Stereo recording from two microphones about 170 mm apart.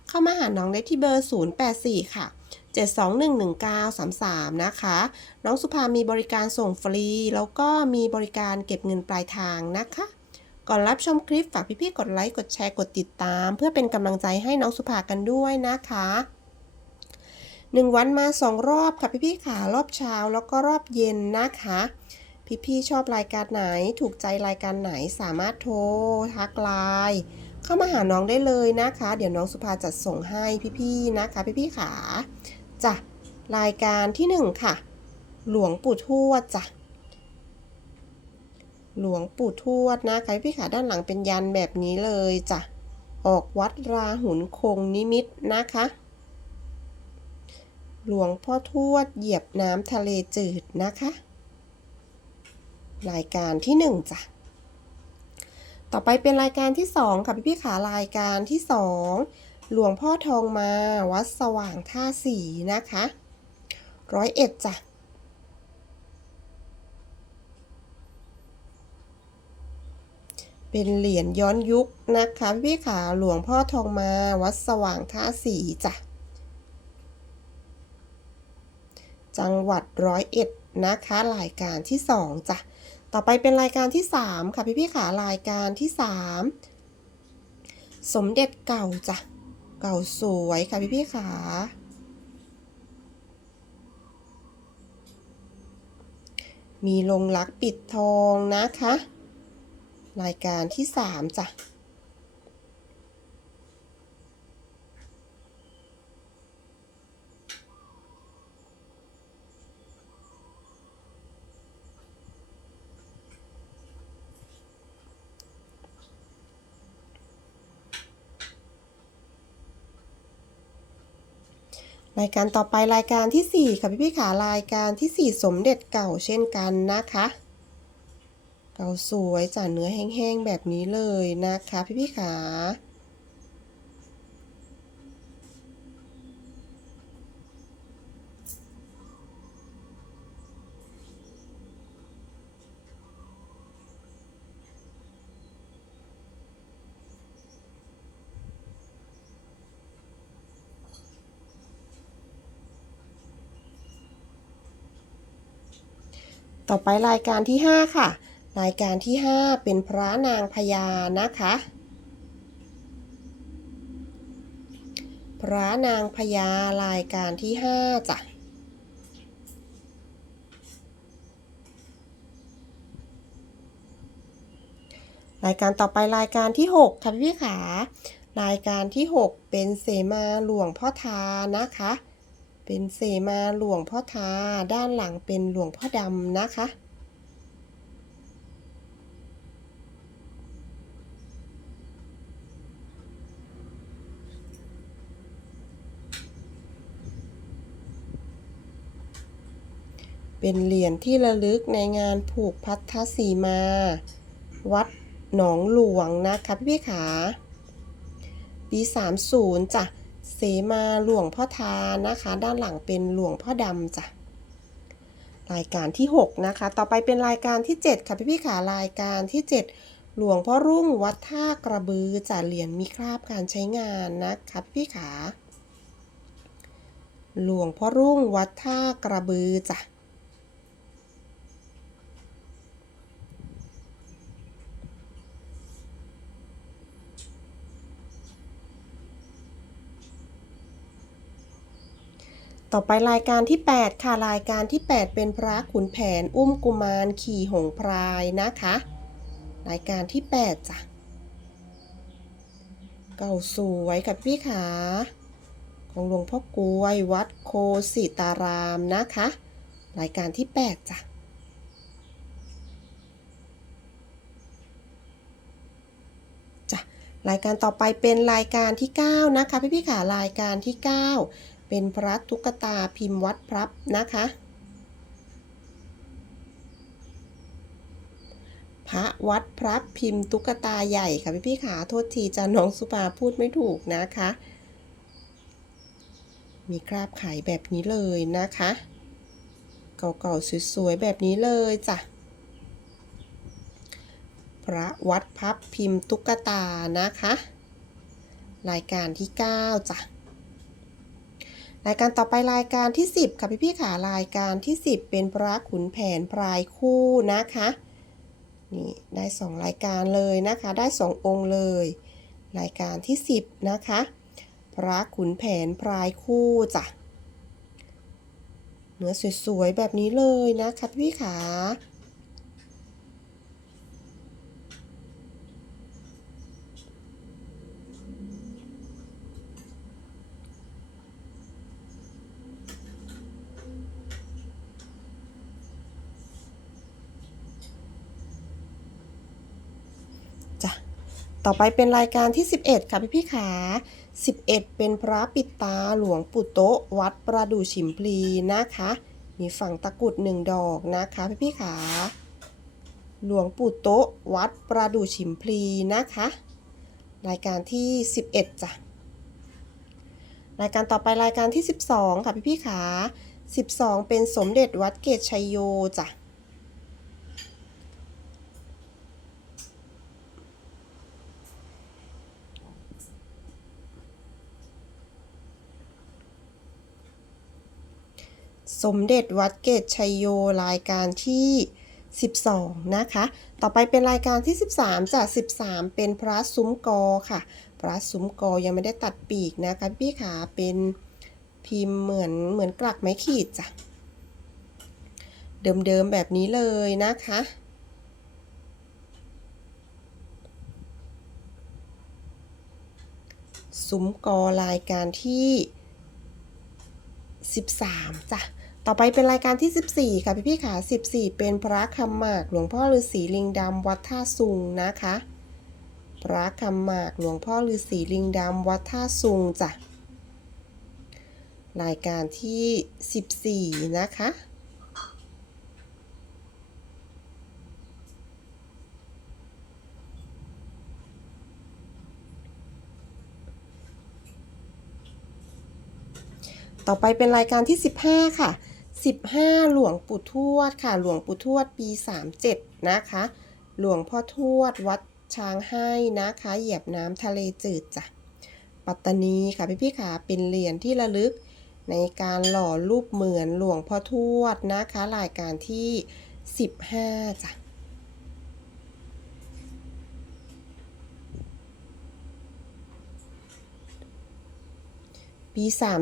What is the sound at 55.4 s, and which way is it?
A woman's voice, 20° left (ahead or behind).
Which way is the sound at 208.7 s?
25° left (ahead or behind).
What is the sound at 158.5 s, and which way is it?
A child's voice, 25° left (ahead or behind).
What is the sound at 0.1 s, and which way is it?
Speech, 25° left (ahead or behind).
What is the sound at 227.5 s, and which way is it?
A woman's voice, 25° left (ahead or behind).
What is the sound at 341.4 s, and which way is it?
A woman's voice, 15° left (ahead or behind).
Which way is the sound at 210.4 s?
25° left (ahead or behind).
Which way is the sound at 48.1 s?
20° left (ahead or behind).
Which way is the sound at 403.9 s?
20° left (ahead or behind).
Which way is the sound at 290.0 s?
25° left (ahead or behind).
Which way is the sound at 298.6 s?
25° left (ahead or behind).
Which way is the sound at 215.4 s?
20° left (ahead or behind).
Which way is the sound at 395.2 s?
25° left (ahead or behind).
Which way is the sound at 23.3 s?
25° left (ahead or behind).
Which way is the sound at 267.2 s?
20° left (ahead or behind).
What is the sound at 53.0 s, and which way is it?
Speech, 20° left (ahead or behind).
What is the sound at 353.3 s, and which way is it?
Speech, 20° left (ahead or behind).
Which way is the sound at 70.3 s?
25° left (ahead or behind).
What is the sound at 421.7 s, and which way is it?
Speech, 25° left (ahead or behind).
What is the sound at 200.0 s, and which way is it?
A woman's voice, 25° left (ahead or behind).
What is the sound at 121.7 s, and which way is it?
A woman's voice, 20° left (ahead or behind).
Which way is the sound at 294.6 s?
25° left (ahead or behind).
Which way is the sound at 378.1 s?
20° left (ahead or behind).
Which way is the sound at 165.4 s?
30° left (ahead or behind).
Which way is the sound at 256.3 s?
25° left (ahead or behind).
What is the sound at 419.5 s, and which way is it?
Speech, 25° left (ahead or behind).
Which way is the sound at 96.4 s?
25° left (ahead or behind).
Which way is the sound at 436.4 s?
25° left (ahead or behind).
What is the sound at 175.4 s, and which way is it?
Speech, 10° left (ahead or behind).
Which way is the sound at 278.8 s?
25° left (ahead or behind).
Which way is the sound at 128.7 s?
25° left (ahead or behind).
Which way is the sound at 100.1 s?
25° left (ahead or behind).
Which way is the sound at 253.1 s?
25° left (ahead or behind).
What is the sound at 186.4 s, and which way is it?
A woman's voice, 25° left (ahead or behind).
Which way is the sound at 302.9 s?
20° left (ahead or behind).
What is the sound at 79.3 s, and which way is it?
A woman's voice, 20° left (ahead or behind).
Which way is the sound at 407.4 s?
25° left (ahead or behind).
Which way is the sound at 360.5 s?
25° left (ahead or behind).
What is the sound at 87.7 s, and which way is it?
A woman's voice, 20° left (ahead or behind).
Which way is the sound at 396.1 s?
25° left (ahead or behind).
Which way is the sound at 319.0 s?
20° left (ahead or behind).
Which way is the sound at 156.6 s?
10° left (ahead or behind).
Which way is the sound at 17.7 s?
20° left (ahead or behind).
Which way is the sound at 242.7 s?
10° left (ahead or behind).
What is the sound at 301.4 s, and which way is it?
Speech, 25° left (ahead or behind).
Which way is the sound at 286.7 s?
30° left (ahead or behind).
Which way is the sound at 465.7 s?
25° left (ahead or behind).